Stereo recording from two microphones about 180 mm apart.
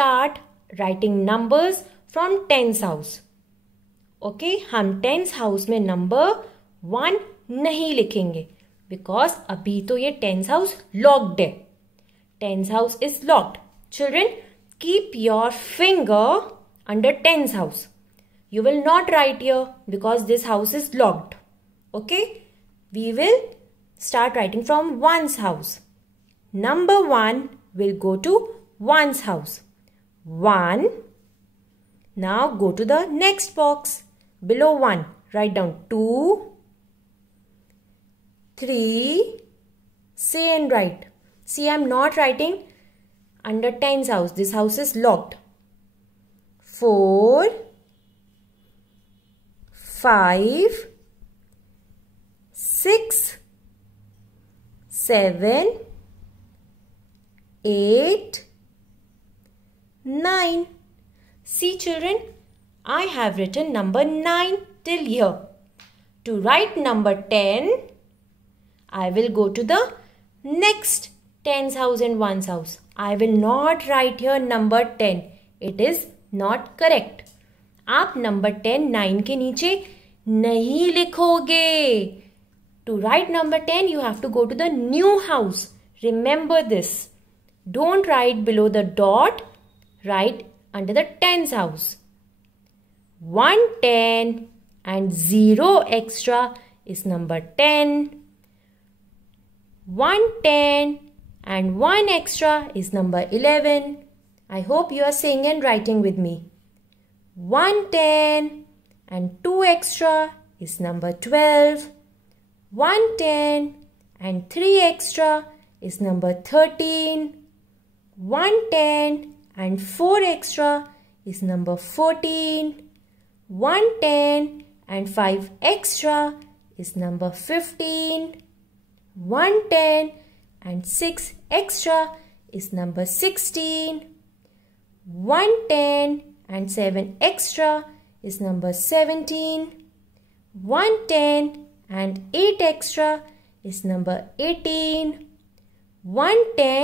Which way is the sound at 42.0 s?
15° left (ahead or behind).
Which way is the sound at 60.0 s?
15° left (ahead or behind).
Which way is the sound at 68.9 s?
5° left (ahead or behind).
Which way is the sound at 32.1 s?
10° left (ahead or behind).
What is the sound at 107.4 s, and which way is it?
A woman's voice, 15° left (ahead or behind).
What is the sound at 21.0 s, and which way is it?
Speech, 10° left (ahead or behind).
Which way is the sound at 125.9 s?
15° left (ahead or behind).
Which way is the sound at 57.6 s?
15° left (ahead or behind).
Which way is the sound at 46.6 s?
20° left (ahead or behind).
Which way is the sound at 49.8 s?
15° left (ahead or behind).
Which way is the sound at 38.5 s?
20° left (ahead or behind).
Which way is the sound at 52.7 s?
15° left (ahead or behind).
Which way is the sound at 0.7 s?
5° left (ahead or behind).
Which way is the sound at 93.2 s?
5° left (ahead or behind).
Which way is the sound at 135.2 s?
15° left (ahead or behind).